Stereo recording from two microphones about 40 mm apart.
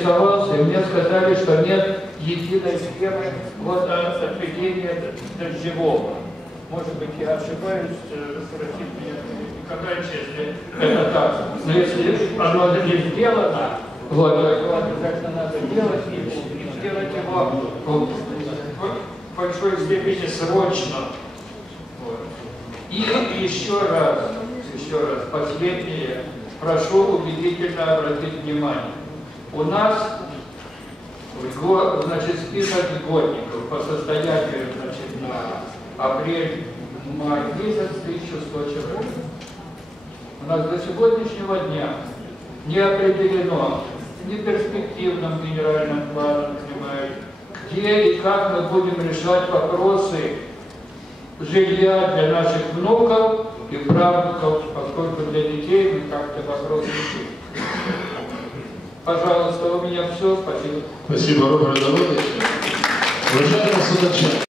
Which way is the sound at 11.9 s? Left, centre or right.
Centre.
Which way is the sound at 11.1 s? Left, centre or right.
Centre.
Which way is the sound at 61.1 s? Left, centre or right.
Left.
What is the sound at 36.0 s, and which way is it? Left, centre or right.
A man's voice, left.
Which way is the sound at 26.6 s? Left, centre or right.
Centre.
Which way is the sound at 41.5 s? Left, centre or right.
Left.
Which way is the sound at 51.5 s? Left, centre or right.
Left.